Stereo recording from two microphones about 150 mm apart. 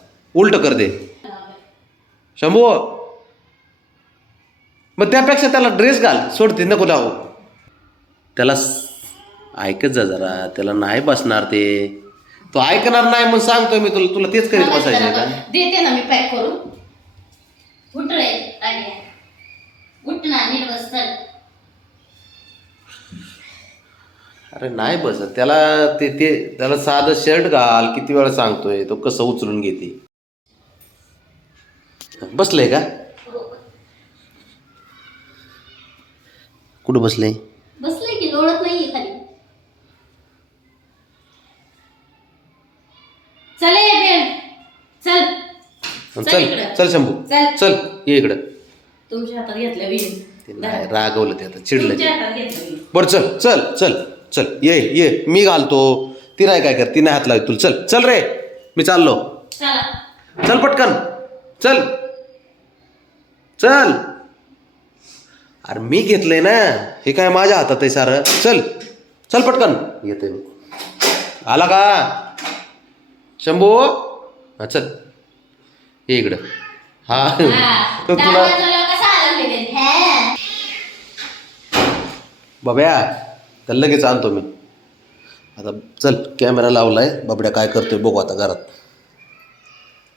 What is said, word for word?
उलट कर दे शंभू. मग त्यापेक्षा त्याला ड्रेस घाल, सोड ते नको लावू. त्याला ऐकत जा जरा, त्याला नाही बसणार ते, तो ऐकणार नाही. मग सांगतोय मी तुला, तुला तेच करीत बसायचं का? देते ना मी पॅक करून. उठ रे राजा, उठ ना, नीट बस. अरे नाही बसत त्याला, ते ते त्याला साधं शर्ट घाल. किती वेळा सांगतोय, तो कसं उचलून घेते. बसलंय का? कुठं बसलंय? बसलंय की लोळत नाहीये खाली. चल चल चल चल शंभू, चल ये इकडं. तुमच्या हातात घेतलं विहीर, रागवलं ते, आता चिडलं. बरं चल चल चल चल ये ये, मी घालतो. ती नाही काय कर, ती नाही हात लावत तुला. चल चल रे, मी चाललो. चल पटकन चल चल. अरे मी घेतलंय ना, हे काय माझ्या हातात आहे सारं. चल चल पटकन. येते आला का शंभू? हा चल ये इकडं. हा तो तुला बाब्या, तर लगेच आणतो मी. आता चल, कॅमेरा लावलाय. बाबड्या काय करतोय बघू आता घरात.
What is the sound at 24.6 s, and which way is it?
Speech, 5° left (ahead or behind).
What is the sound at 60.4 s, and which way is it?
Speech, 15° left (ahead or behind).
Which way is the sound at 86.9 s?
25° left (ahead or behind).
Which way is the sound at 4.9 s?
10° left (ahead or behind).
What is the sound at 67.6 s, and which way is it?
Speech, 25° left (ahead or behind).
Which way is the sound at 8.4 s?
10° left (ahead or behind).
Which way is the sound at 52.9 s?
15° left (ahead or behind).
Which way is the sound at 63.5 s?
10° left (ahead or behind).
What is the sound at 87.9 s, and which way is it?
Speech, 45° left (ahead or behind).